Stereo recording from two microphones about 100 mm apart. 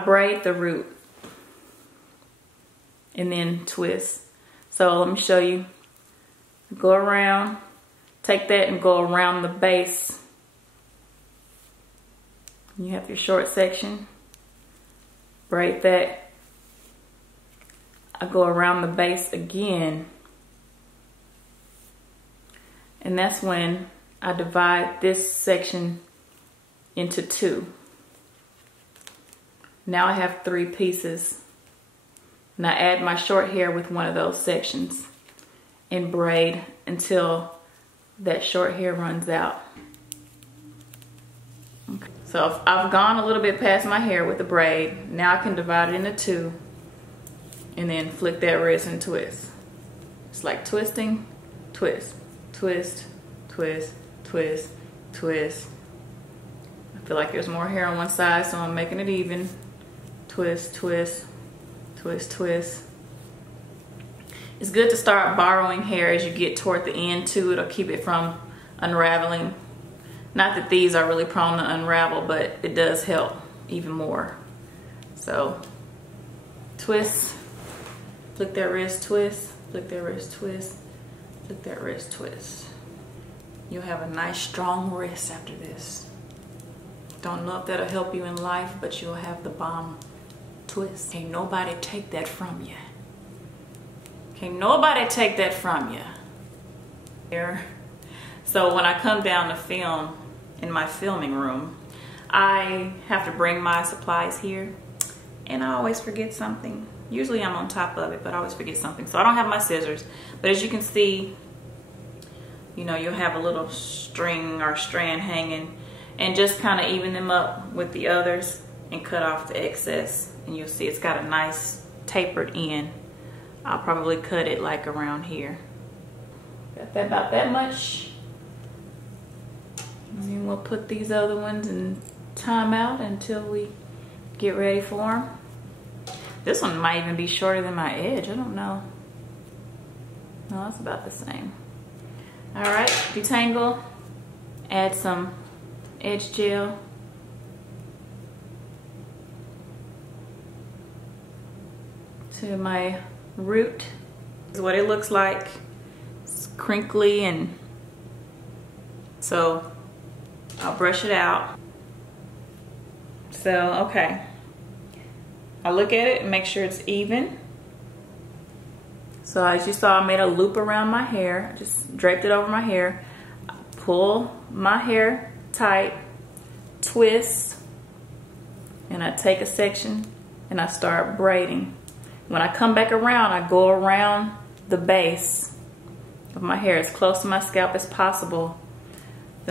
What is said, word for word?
braid the root and then twist. So let me show you. Go around, take that and go around the base. You have your short section, braid that. I go around the base again, and that's when I divide this section into two. Now I have three pieces, and I add my short hair with one of those sections and braid until that short hair runs out. Okay. So if I've gone a little bit past my hair with the braid, now I can divide it into two and then flick that wrist and twist. It's like twisting, twist, twist, twist, twist, twist. I feel like there's more hair on one side, so I'm making it even. Twist, twist, twist, twist. It's good to start borrowing hair as you get toward the end too. It'll keep it from unraveling. Not that these are really prone to unravel, but it does help even more. So twist, flick that wrist, twist, flick that wrist, twist, flick that wrist, twist. You'll have a nice strong wrist after this. Don't know if that'll help you in life, but you'll have the bomb twist. Can't nobody take that from you. Can't nobody take that from you. Here. So when I come down to film in my filming room, I have to bring my supplies here, and I always forget something. Usually I'm on top of it, but I always forget something. So I don't have my scissors, but as you can see, you know, you'll have a little string or strand hanging, and just kind of even them up with the others and cut off the excess, and you'll see it's got a nice tapered end. I'll probably cut it like around here. Got that about that much. And then we'll put these other ones in timeout until we get ready for them. This one might even be shorter than my edge. I don't know. No, it's about the same. All right, detangle. Add some edge gel. To my root. This is what it looks like. It's crinkly, and so I'll brush it out. So, okay. I look at it and make sure it's even. So as you saw, I made a loop around my hair. I just draped it over my hair. Pull my hair tight, twist, and I take a section and I start braiding. When I come back around, I go around the base of my hair as close to my scalp as possible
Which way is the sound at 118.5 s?
5° left (ahead or behind).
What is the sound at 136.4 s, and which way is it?
Speech, 5° left (ahead or behind).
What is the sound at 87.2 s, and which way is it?
Speech, centre (ahead or behind).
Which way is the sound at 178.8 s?
15° left (ahead or behind).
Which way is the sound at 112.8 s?
5° left (ahead or behind).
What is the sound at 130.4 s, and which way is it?
Speech, 10° left (ahead or behind).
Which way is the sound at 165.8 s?
5° left (ahead or behind).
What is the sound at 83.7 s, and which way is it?
Speech, centre (ahead or behind).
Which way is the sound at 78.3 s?
5° left (ahead or behind).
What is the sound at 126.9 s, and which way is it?
A woman's voice, 20° left (ahead or behind).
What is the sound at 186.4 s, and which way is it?
A woman's voice, 15° left (ahead or behind).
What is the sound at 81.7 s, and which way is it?
Speech, 5° left (ahead or behind).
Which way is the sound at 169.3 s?
25° left (ahead or behind).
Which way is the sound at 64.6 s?
Centre (ahead or behind).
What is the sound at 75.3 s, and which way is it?
Speech, 5° left (ahead or behind).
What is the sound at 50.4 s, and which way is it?
A woman's voice, 5° left (ahead or behind).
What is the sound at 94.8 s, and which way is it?
A woman's voice, centre (ahead or behind).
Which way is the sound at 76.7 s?
10° left (ahead or behind).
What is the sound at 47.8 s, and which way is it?
A woman's voice, 5° left (ahead or behind).